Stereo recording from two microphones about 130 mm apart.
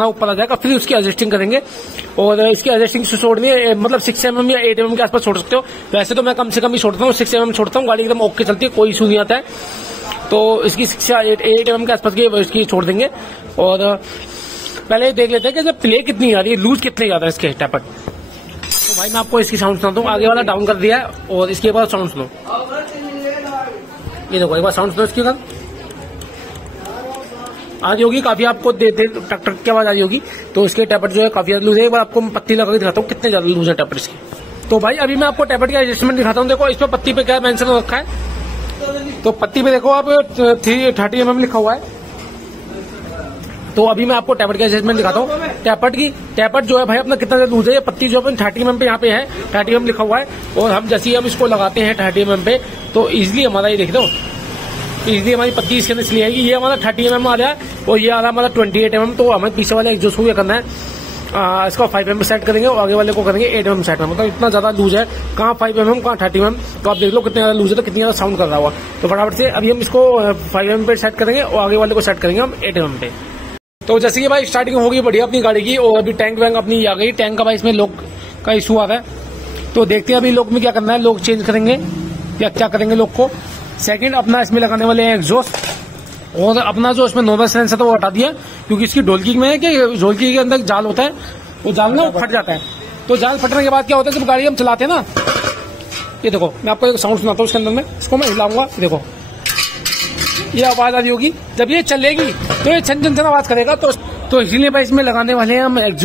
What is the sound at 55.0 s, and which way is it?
Speech, 5° right (ahead or behind).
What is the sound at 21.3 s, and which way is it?
Speech, centre (ahead or behind).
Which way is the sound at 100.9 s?
20° right (ahead or behind).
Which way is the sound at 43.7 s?
20° right (ahead or behind).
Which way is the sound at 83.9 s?
20° right (ahead or behind).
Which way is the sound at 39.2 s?
Centre (ahead or behind).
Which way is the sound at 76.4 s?
15° right (ahead or behind).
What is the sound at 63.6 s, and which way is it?
A man's voice, 25° right (ahead or behind).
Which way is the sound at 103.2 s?
15° left (ahead or behind).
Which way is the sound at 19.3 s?
15° right (ahead or behind).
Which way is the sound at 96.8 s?
40° right (ahead or behind).